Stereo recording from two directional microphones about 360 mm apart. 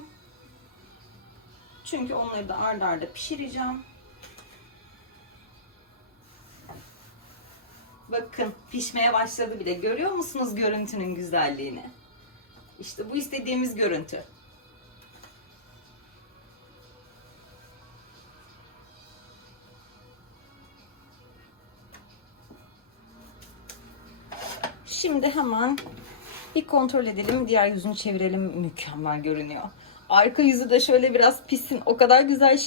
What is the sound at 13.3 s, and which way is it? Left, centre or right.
A woman's voice, centre.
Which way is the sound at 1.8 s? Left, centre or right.
Centre.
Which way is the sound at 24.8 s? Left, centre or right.
Centre.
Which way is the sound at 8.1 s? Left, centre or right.
Centre.